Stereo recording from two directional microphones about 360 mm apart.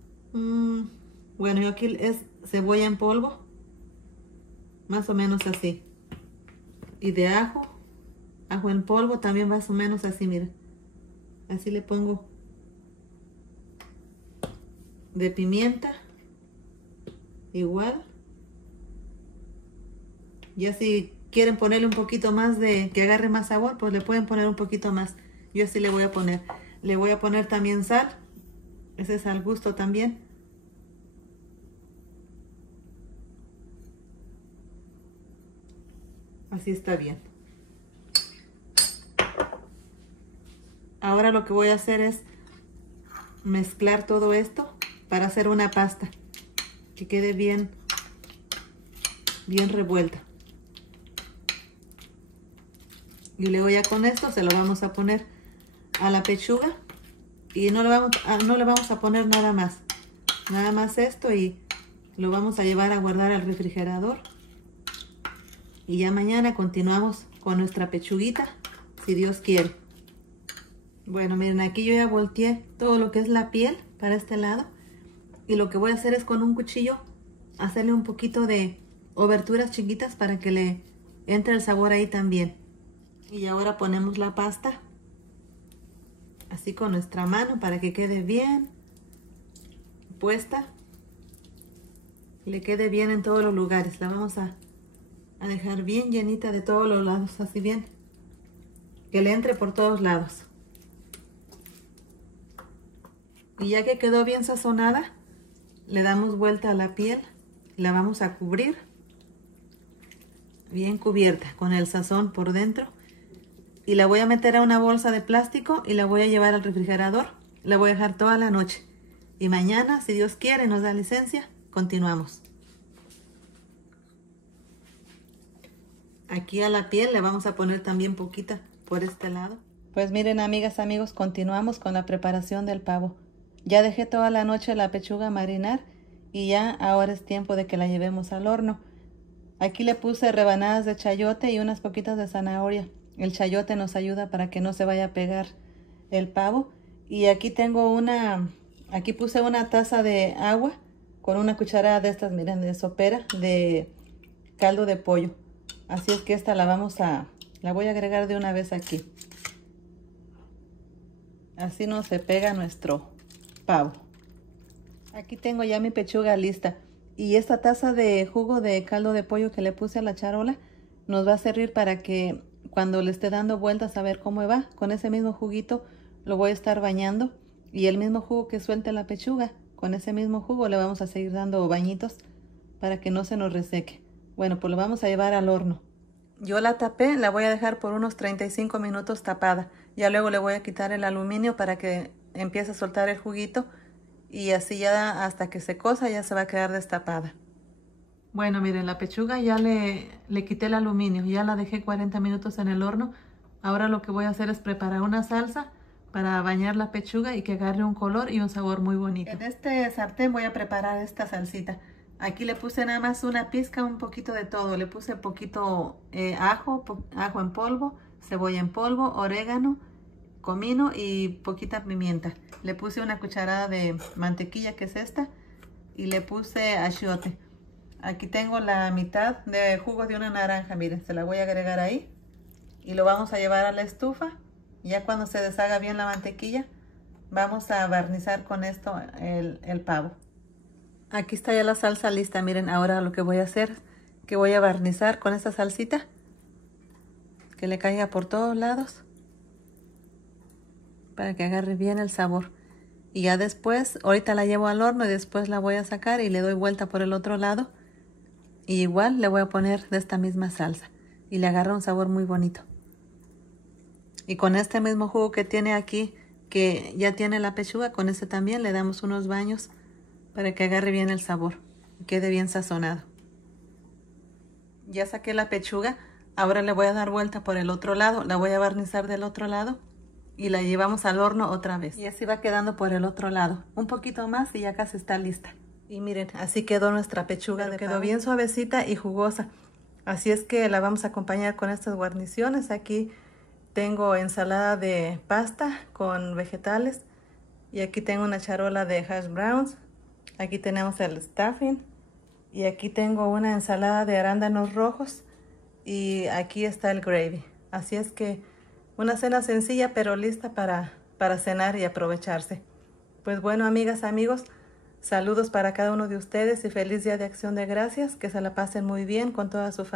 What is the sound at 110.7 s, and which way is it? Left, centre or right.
Speech, centre.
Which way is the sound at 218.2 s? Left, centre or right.
Centre.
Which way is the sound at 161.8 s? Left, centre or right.
Centre.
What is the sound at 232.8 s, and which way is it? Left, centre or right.
Speech, centre.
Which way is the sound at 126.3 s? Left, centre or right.
Centre.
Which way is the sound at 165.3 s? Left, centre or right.
Centre.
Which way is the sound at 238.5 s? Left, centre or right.
Centre.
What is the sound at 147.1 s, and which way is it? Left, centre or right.
A woman's voice, centre.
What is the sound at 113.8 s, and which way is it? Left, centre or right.
Speech, centre.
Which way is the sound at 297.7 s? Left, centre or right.
Centre.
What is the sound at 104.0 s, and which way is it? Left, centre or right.
Speech, centre.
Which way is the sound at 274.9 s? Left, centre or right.
Centre.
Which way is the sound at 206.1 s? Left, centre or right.
Centre.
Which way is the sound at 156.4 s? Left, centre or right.
Centre.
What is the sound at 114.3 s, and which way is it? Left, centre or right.
Speech, centre.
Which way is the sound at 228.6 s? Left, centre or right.
Centre.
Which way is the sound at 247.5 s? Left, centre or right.
Centre.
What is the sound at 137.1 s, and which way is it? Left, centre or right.
A woman's voice, centre.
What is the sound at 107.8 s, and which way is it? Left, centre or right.
Speech, centre.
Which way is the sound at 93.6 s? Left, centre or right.
Centre.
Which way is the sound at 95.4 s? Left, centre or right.
Centre.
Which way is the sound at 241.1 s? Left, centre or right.
Centre.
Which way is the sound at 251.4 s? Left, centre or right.
Centre.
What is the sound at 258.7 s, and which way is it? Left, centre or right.
Speech, centre.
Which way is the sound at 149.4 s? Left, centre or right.
Centre.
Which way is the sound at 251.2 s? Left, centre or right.
Centre.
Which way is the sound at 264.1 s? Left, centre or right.
Centre.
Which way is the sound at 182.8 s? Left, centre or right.
Centre.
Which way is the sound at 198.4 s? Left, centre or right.
Centre.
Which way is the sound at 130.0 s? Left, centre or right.
Centre.